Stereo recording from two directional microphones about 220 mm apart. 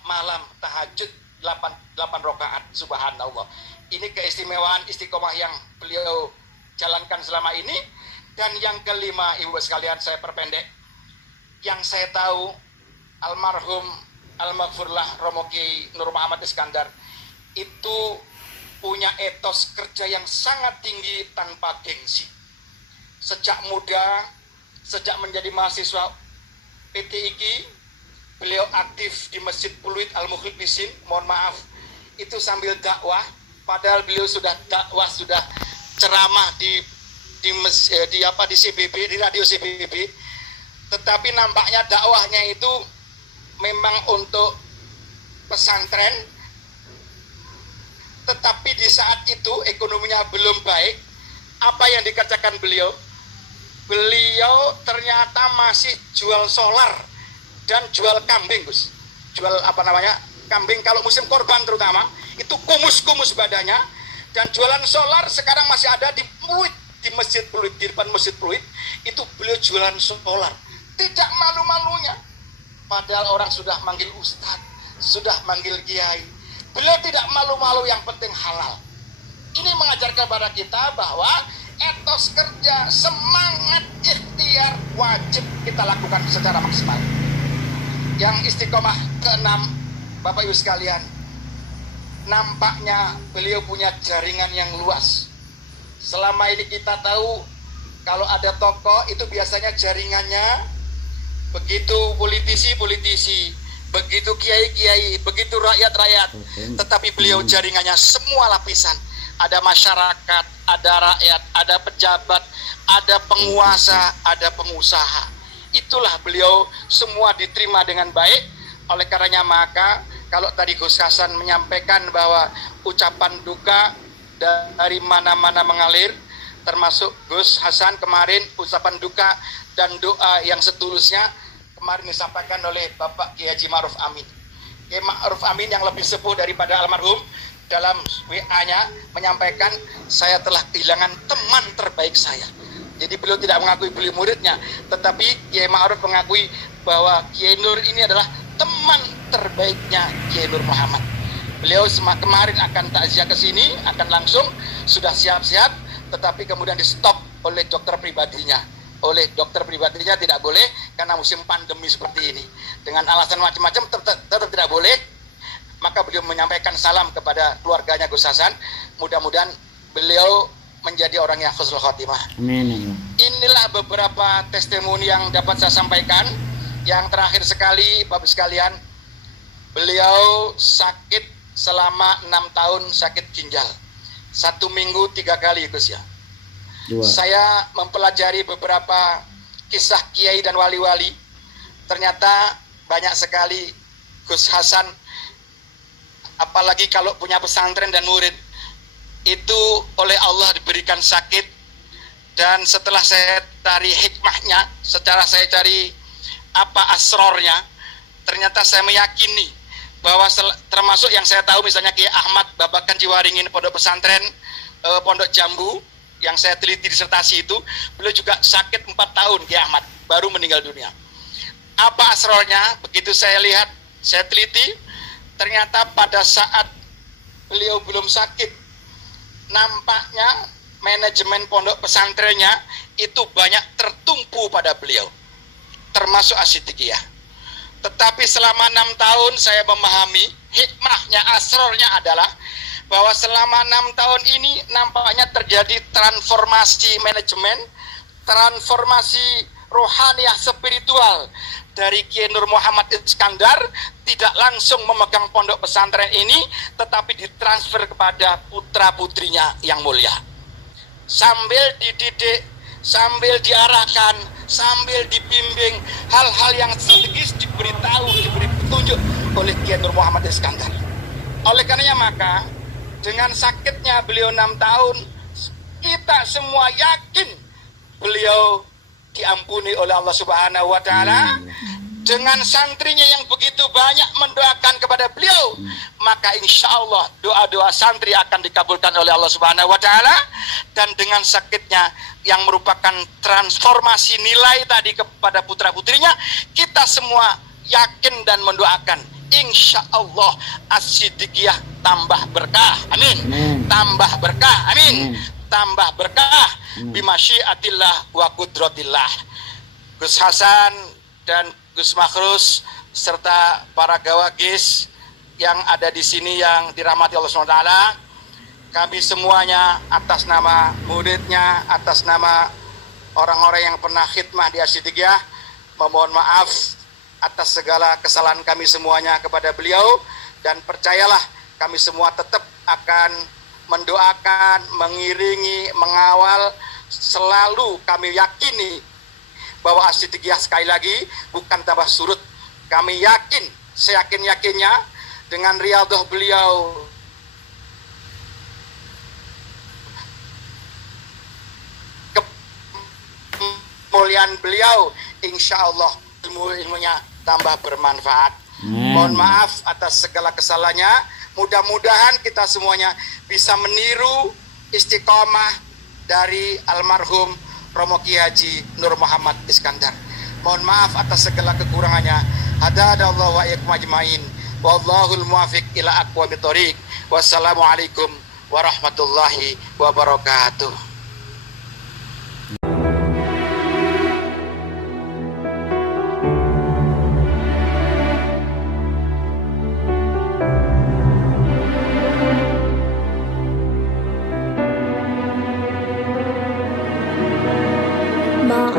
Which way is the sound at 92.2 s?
25° left (ahead or behind).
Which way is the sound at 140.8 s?
60° left (ahead or behind).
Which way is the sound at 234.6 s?
55° left (ahead or behind).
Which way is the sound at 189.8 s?
55° left (ahead or behind).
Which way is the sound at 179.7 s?
55° left (ahead or behind).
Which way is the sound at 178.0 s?
35° left (ahead or behind).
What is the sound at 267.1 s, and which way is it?
A man's voice, 55° left (ahead or behind).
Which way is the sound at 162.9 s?
55° left (ahead or behind).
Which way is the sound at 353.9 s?
35° left (ahead or behind).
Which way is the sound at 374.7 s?
75° left (ahead or behind).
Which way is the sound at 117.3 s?
55° left (ahead or behind).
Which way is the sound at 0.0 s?
20° left (ahead or behind).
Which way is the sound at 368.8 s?
40° left (ahead or behind).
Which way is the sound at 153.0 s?
55° left (ahead or behind).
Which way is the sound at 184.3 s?
55° left (ahead or behind).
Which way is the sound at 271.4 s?
60° left (ahead or behind).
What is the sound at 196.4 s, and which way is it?
A man's voice, 60° left (ahead or behind).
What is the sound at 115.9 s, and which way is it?
A man's voice, 55° left (ahead or behind).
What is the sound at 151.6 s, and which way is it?
Speech, 55° left (ahead or behind).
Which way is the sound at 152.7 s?
30° left (ahead or behind).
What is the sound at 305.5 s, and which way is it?
A man's voice, 70° left (ahead or behind).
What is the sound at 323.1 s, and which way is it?
A man's voice, 55° left (ahead or behind).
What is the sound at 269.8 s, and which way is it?
Speech, 35° left (ahead or behind).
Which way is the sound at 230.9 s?
55° left (ahead or behind).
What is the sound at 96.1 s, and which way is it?
Speech, 25° left (ahead or behind).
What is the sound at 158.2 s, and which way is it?
Speech, 55° left (ahead or behind).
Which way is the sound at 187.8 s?
55° left (ahead or behind).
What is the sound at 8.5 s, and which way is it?
Speech, 20° left (ahead or behind).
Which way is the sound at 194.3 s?
60° left (ahead or behind).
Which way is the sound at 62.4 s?
30° left (ahead or behind).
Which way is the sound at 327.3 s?
55° left (ahead or behind).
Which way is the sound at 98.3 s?
25° left (ahead or behind).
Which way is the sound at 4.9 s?
20° left (ahead or behind).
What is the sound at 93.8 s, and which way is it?
Speech, 25° left (ahead or behind).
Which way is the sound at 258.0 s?
55° left (ahead or behind).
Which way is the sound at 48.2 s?
25° left (ahead or behind).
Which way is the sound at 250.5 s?
60° left (ahead or behind).